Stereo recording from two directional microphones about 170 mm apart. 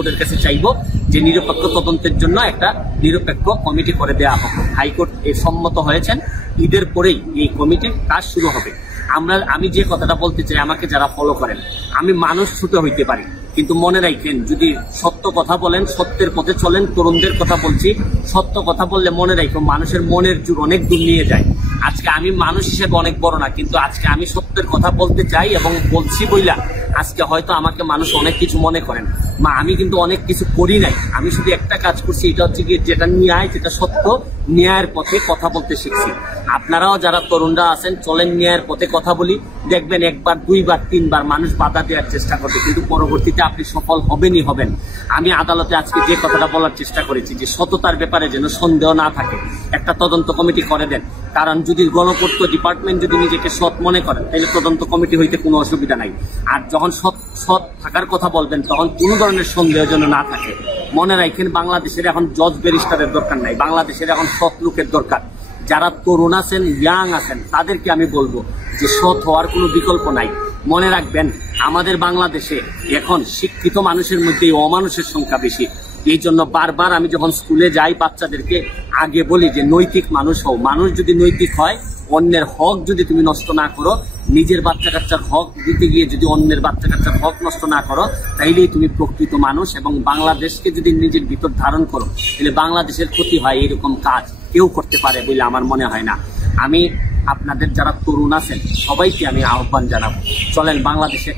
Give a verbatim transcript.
ওদের কাছে চাইব যে নিরপেক্ষ তদন্তের জন্য একটা নিরপেক্ষ কমিটি করে দেওয়া হোক। হাইকোর্ট এর সম্মত হয়েছেন, ঈদের পরেই এই কমিটির কাজ শুরু হবে। আমরা আমি যে কথাটা বলতে চাই, আমাকে যারা ফলো করেন, আমি মানুষ ছোট হইতে পারি, কিন্তু মনে রাখেন যদি সত্য কথা বলেন, সত্যের পথে চলেন, তরুণদের কথা বলছি, সত্য কথা বললে মনে রাখো মানুষের মনের জোর অনেক দূর নিয়ে যায়। আজকে আমি মানুষ হিসেবে অনেক বড় না, কিন্তু আজকে আমি সত্যের কথা বলতে চাই এবং বলছি বইলা আজকে হয়তো আমাকে মানুষ অনেক কিছু মনে করেন। মা আমি কিন্তু অনেক কিছু করি নাই, আমি শুধু একটা কাজ করছি, এটা হচ্ছে গিয়ে যেটা ন্যায়, যেটা সত্য, ন্যায়ের পথে কথা বলতে শিখছি। আপনারাও যারা তরুণরা আছেন চলেন ন্যায়ের পথে কথা বলি, দেখবেন একবার দুইবার তিনবার মানুষ বাধা দেওয়ার চেষ্টা করবে, কিন্তু পরবর্তীতে আপনি সফল হবেনই হবেন। আমি আদালতে আজকে যে কথাটা বলার চেষ্টা করেছি যে সততার ব্যাপারে যেন সন্দেহ না থাকে, একটা তদন্ত কমিটি করে দেন। কারণ যদি গণপূর্ত ডিপার্টমেন্ট যদি নিজেকে সৎ মনে করেন তাহলে তদন্ত কমিটি হইতে কোনো অসুবিধা নাই। আর যখন সৎ সৎ থাকার কথা বলবেন তখন কোনো ধরনের সন্দেহ যেন না থাকে। মনে রাখেন বাংলাদেশের এখন জজ ব্যারিস্টারের দরকার নাই, বাংলাদেশের এখন সৎ লোকের দরকার। যারা তরুণ আছেন, ইয়াং আছেন, তাদেরকে আমি বলবো যে সৎ হওয়ার কোনো বিকল্প নাই। মনে রাখবেন আমাদের বাংলাদেশে এখন শিক্ষিত মানুষের মধ্যে অমানুষের সংখ্যা বেশি। এই জন্য বারবার আমি যখন স্কুলে যাই বাচ্চাদেরকে আগে বলি যে নৈতিক মানুষ হও। মানুষ যদি নৈতিক হয়, অন্যের হক যদি তুমি নষ্ট না করো, নিজের বাচ্চা কাচ্চার হক দিতে গিয়ে যদি অন্যের বাচ্চা কাচ্চার হক নষ্ট না করো, তাইলেই তুমি প্রকৃত মানুষ। এবং বাংলাদেশকে যদি নিজের ভিতর ধারণ করো তাহলে বাংলাদেশের ক্ষতি হয়। এরকম কাজ কেউ করতে পারে বলে আমার মনে হয় না। আমি আপনাদের যারা তরুণ আছেন সবাইকে আমি আহ্বান জানাবো, চলেন বাংলাদেশে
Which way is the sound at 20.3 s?
5° left (ahead or behind).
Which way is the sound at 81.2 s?
5° left (ahead or behind).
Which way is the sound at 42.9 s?
5° left (ahead or behind).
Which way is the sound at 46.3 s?
5° left (ahead or behind).